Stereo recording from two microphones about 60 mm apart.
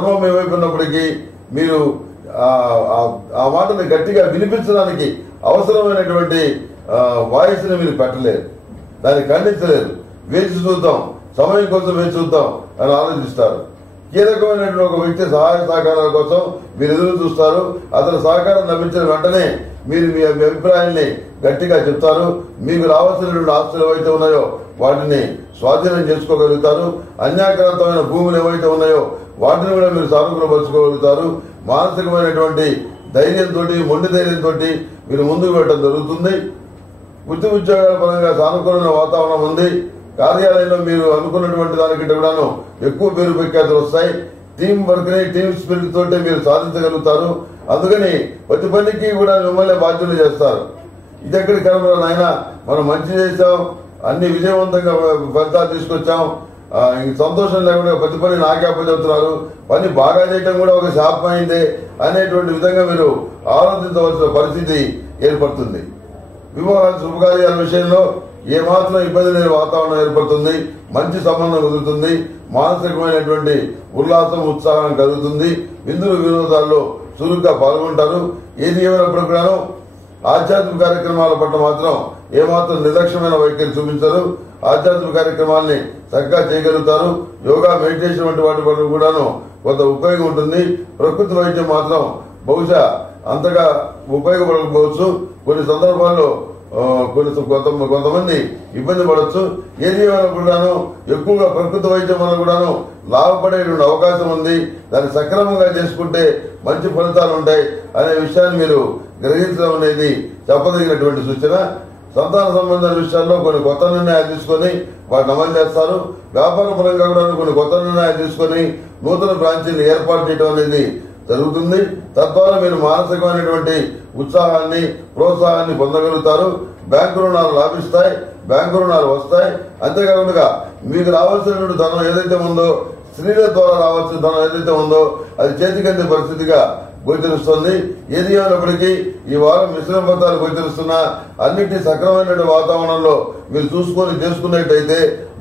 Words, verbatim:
వైపు ఉన్నప్పటికీ మీరు ఆ మాటను గట్టిగా వినిపించడానికి అవసరమైనటువంటి వాయిస్ ని మీరు పెట్టలేరు, దాన్ని ఖండించలేరు. వేచి చూద్దాం, సమయం కోసం వేచి చూద్దాం అని ఆలోచిస్తారు. కీలకమైనటువంటి ఒక వ్యక్తి సహాయ సహకారాల కోసం మీరు ఎదురు చూస్తారు. అతని సహకారం లభించిన వెంటనే మీరు మీ అభిప్రాయాన్ని గట్టిగా చెప్తారు. మీకు రావాల్సినటువంటి ఆస్తులు ఏవైతే ఉన్నాయో వాటిని స్వాధీనం చేసుకోగలుగుతారు. అన్యాక్రాంతమైన భూములు ఏవైతే ఉన్నాయో వాటిని కూడా మీరు సానుకూలపరచుకోగలుగుతారు. మానసికమైనటువంటి ధైర్యంతో, మొండి ధైర్యంతో మీరు ముందుకు వెళ్ళడం జరుగుతుంది. వృత్తి ఉద్యోగాల పరంగా సానుకూలమైన వాతావరణం ఉంది. కార్యాలయంలో మీరు అనుకున్నటువంటి దానికంటే కూడాను ఎక్కువ పేరు ప్రఖ్యాతులు వస్తాయి. టీం వర్క్ ని, టీం స్పిరిట్ తోటి మీరు సాధించగలుగుతారు. అందుకని ప్రతి పనికి కూడా మిమ్మల్ని బాధ్యతలు చేస్తారు. ఇది ఎక్కడి కర్మరా నాయన, మనం మంచి చేసాం, అన్ని విజయవంతంగా ఫలితాలు తీసుకొచ్చాం, సంతోషం లేకుండా ప్రతి పని నాకే అప్పచెప్తున్నారు, పని బాగా చేయటం కూడా ఒక శాపం అయిందే అనేటువంటి విధంగా మీరు ఆలోచించవలసిన పరిస్థితి ఏర్పడుతుంది. వివాహ శుభకార్యాల విషయంలో ఏమాత్రం ఇబ్బంది లేని వాతావరణం ఏర్పడుతుంది. మంచి సంబంధం కుదురుతుంది. మానసికమైనటువంటి ఉల్లాసం, ఉత్సాహం కలుగుతుంది. విందులు వినోదాల్లో చురుగ్గా పాల్గొంటారు. ఏది ఏమైనప్పుడు కూడాను ఆధ్యాత్మిక కార్యక్రమాల పట్ల మాత్రం ఏమాత్రం నిర్లక్ష్యమైన వైఖరి చూపించరు. ఆధ్యాత్మిక కార్యక్రమాల్ని చక్కగా చేయగలుగుతారు. యోగా, మెడిటేషన్ వంటి వాటి పట్ల కూడాను కొంత ఉపయోగం ఉంటుంది. ప్రకృతి వైద్యం మాత్రం బహుశా అంతగా ఉపయోగపడకపోవచ్చు. కొన్ని సందర్భాల్లో కొన్ని కొంతమంది ఇబ్బంది పడవచ్చు. ఏది ఏమైనా కూడాను ఎక్కువగా ప్రకృతి వైద్యం వల్ల కూడాను లాభపడేటువంటి అవకాశం ఉంది. దాన్ని సక్రమంగా చేసుకుంటే మంచి ఫలితాలు ఉంటాయి అనే విషయాన్ని మీరు గ్రహించడం అనేది చెప్పదగినటువంటి సూచన. సంతాన సంబంధాల విషయాల్లో కొన్ని కొత్త నిర్ణయాలు తీసుకొని వాటిని అమలు చేస్తారు. వ్యాపార పరంగా కూడా కొన్ని కొత్త నిర్ణయాలు తీసుకొని నూతన బ్రాంచీని ఏర్పాటు చేయడం అనేది జరుగుతుంది. తద్వారా మీరు మానసికమైనటువంటి ఉత్సాహాన్ని, ప్రోత్సాహాన్ని పొందగలుగుతారు. బ్యాంకు రుణాలు లాభిస్తాయి, బ్యాంకు రుణాలు వస్తాయి. అంతేకాకుండా మీకు రావాల్సినటువంటి ధనం ఏదైతే ఉందో, స్త్రీల ద్వారా రావాల్సిన ధనం ఏదైతే ఉందో అది చేతికందే పరిస్థితిగా గోచరిస్తుంది. ఏది ఏమైనప్పటికీ ఈ వారం మిశ్రమ ఫలితాలు గోచరిస్తున్నా అన్నింటి సక్రమైనటువంటి వాతావరణంలో మీరు చూసుకొని చేసుకున్నట్టయితే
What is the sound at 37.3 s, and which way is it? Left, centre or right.
A man's voice, right.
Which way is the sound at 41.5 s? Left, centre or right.
Right.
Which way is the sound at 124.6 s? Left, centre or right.
Right.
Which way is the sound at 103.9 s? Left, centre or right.
Right.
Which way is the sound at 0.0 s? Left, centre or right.
Right.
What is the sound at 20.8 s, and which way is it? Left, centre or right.
A man's voice, right.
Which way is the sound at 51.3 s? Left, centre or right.
Right.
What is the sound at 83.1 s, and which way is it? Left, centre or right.
A man's voice, right.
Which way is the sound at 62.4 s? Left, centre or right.
Right.